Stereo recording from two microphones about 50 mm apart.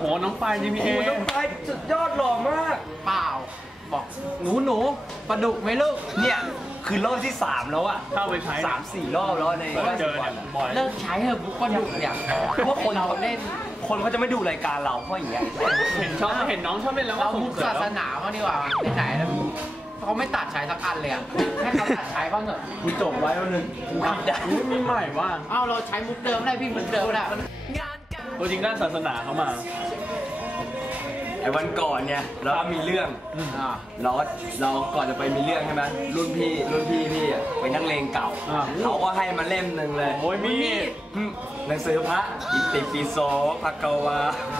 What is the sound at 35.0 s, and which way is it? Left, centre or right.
Speech, centre.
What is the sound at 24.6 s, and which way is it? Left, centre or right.
Speech, centre.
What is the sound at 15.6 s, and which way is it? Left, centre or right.
Speech, centre.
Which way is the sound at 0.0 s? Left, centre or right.
Centre.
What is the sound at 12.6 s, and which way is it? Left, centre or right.
A man's voice, centre.